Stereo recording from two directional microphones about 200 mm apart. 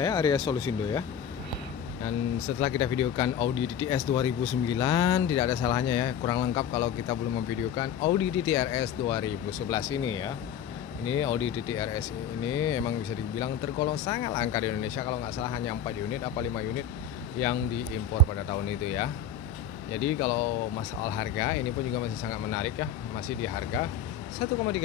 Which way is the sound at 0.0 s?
15° left (ahead or behind).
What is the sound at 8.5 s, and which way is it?
Speech, 20° left (ahead or behind).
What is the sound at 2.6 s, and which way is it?
Speech, 20° left (ahead or behind).